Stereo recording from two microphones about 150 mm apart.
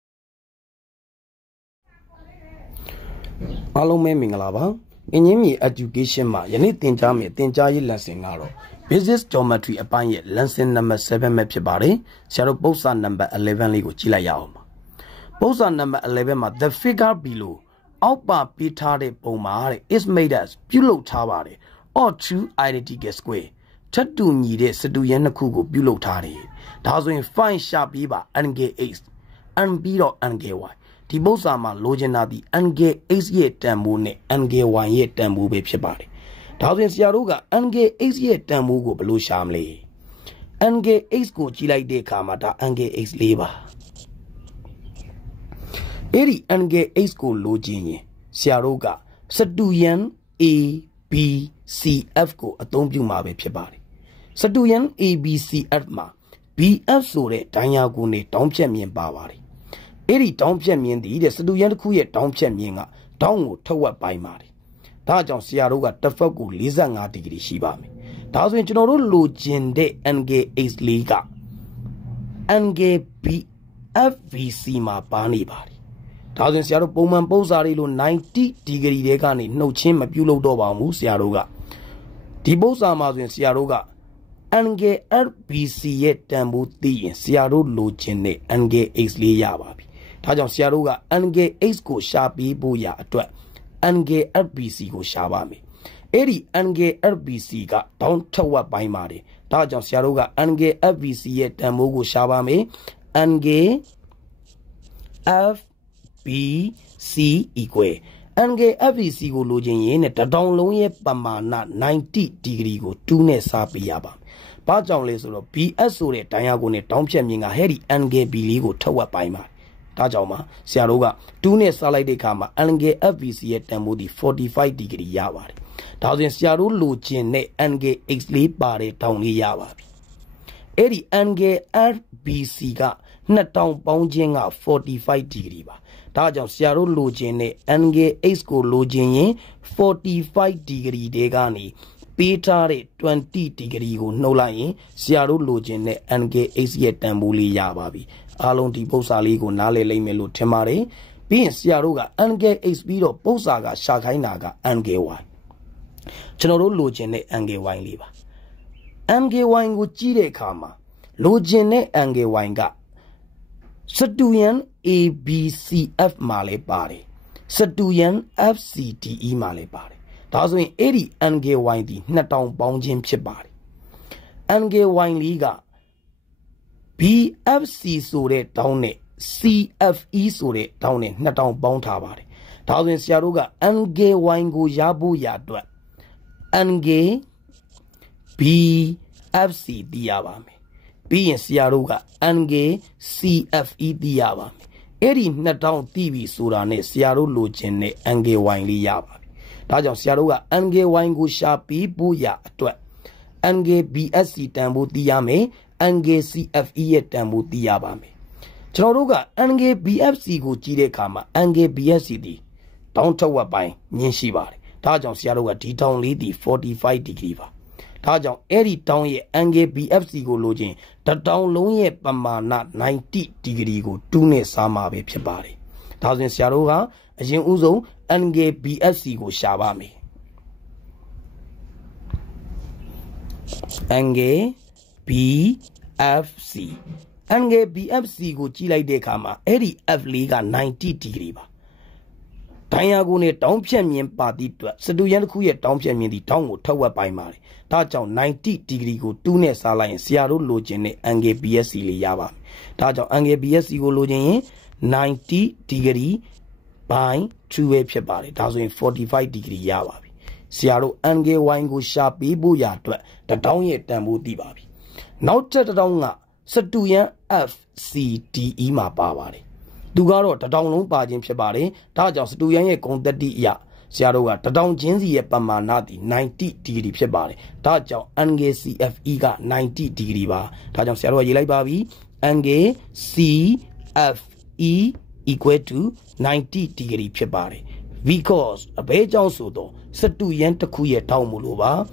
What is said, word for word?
Alome Mingalaba, in education ma, Yanit Jami, Tinjai Lansingaro. Business geometry upon ye, lesson number seven mapibari, shadow posa number eleven ligo chilayam. Posa number eleven ma, the figure below, Alpa Pitade Pomare is made as Bulo Tawari, or true identity square. Chatu needed Sadu Yanakugo Bulo Tari. That's when fine sharp biba and gay ace, and beetle and gay white. Tibosama lojena di ange ace ye tambune ange one ye tambu be pibari. Thousands yaruga ange ace ye tambu go below shamley. Ange ace go chilai de kamata ange ace labor. Eri ange ace go lojini. Siaruga Saduyan A B C F go a tombu ma be pibari. Saduyan A B C F ma B F sore tanya gune tomchemian bawari. Eri tomchemian the Saduyan kuye tomchemianga, tongo towa by mari. Tajon Siaruga tafagu lizanga digri shibami. Thousand general lojinde and gay ace liga. And gay B F V C ma bani bari. Thousand Siaro Bowman Bozarilo ninety degree degani, no chim a bulo doba musiaruga. Tibosa Mazin Siaruga. And gay R B C yet tambu the Siaro lojinde and gay ace liababi. Tajon Siaruga and gay ace go shabi booya atwa. And gay R B C go shabami. Eri and gay R B C ga don't towa by mari. Tajon Siaruga and gay R B C yet tamu go shabami. And gay F B C equal. And gay F B C go lojin yen at a down low ye pamana ninety degree go two ne sapiaba. Pajong lesoro B S O re Tayagone Tomcheming a heri and gay biligo towa by mari. Tajama, Siaruga, two ne salade kama, and gay F B C at Tamudi forty-five degree yavari. Thousand Siaru Luchin ne and gay exley bare towny yavari. Eri and gay R B C ga, not town bounding up forty-five degree. Tajam Siaru Luchin ne and gay exco lojin forty-five degree degani. Petare twenty degree go no line, Siaru lojin ne and gay ex yet tambuli yababi. Alon di Bosali go nale le melo temare, being Siaruga and gay a speed of Bosaga, Shakainaga, and gay wine. General Logene and gay wine liver. And gay wine go chide kama. Logene and gay wine ga. Saduyan A B C F male bari. Saduyan F C T E male bari. That's when eighty and gay wine di Natown Bounjim Chibari. And gay wine liga. B F C sore down C F E sore down it, not down bound tabari. Thousand Siaruga and gay wine go yabu yadwa. And gay B F C diabame. B and Siaruga and gay C F E diabame. Eri not down T V surane Siaru lojene and gay wine liabame. Tajon Siaruga and gay wine go shapi buya atwa. And gay B S C tambu diame. And gay C F E at Tamu diabame. Choroga and gay B F C go chide kama and gay B S C D. Don't towa by Ninshibari. Tajon Siaruga T town lady forty-five degree. Tajon Eri town ye and gay B F C go lojin. The town long ye pamana ninety degree go tune sama be pibari. Thousand Siaruga, as in Uzo and gay B F C go shabame. And gay B F C and gay B F C go chilai de kama eri F liga ninety degree ba. Tayagune Tomchemian party to Saduyan Kuya Tomchemian the tongue tower by mari. Tajo ninety degree go two ne sala in Siaru lojene and gay B S C liaba. Tajo and gay B S C go lojene ninety degree by two way pibari. Tazo in forty-five degree yawabi. Siaru and gay wine go sharpy booya to the town yet tambu dibabi. Now Chatadonga, Satuya F C T E ma bawari. Dugaro, Tadong Bajim Shabari, Tajas Duyan Conda Dia, Siaruga, Tadong Jinzi Pamanati, ninety degree Shabari, Tajo, Ange C F E ga ninety degree ba, Tajam Siarua Yilai Babi, Ange C F E equal to ninety degree Shabari. Because a page also though, Satuyan Takuya Taumuluba,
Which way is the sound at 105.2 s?
45° left (ahead or behind).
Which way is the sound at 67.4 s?
35° left (ahead or behind).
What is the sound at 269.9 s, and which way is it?
Speech, 35° left (ahead or behind).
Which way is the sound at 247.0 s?
35° left (ahead or behind).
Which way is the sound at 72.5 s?
35° left (ahead or behind).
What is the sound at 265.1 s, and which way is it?
Speech, 30° left (ahead or behind).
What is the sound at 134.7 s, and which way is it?
Speech, 40° left (ahead or behind).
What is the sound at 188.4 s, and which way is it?
Speech, 35° left (ahead or behind).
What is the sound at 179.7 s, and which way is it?
Speech, 35° left (ahead or behind).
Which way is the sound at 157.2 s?
45° left (ahead or behind).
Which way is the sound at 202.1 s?
35° left (ahead or behind).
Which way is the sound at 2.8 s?
35° left (ahead or behind).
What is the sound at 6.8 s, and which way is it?
Speech, 20° left (ahead or behind).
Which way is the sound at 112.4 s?
35° left (ahead or behind).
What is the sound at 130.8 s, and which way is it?
Speech, 40° left (ahead or behind).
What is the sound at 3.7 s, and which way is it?
Speech, 35° left (ahead or behind).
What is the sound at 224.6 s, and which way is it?
Speech, 30° left (ahead or behind).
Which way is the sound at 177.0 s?
35° left (ahead or behind).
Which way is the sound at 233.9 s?
40° left (ahead or behind).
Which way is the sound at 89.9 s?
35° left (ahead or behind).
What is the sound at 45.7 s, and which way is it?
Speech, 25° left (ahead or behind).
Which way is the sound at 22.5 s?
30° left (ahead or behind).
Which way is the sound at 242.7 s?
40° left (ahead or behind).